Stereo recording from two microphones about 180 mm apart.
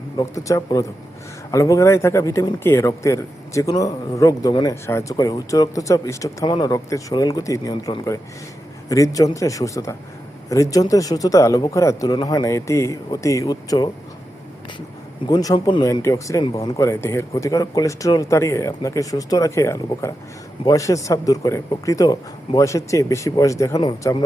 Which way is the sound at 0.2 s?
20° left (ahead or behind).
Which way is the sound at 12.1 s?
20° left (ahead or behind).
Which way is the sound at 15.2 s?
20° left (ahead or behind).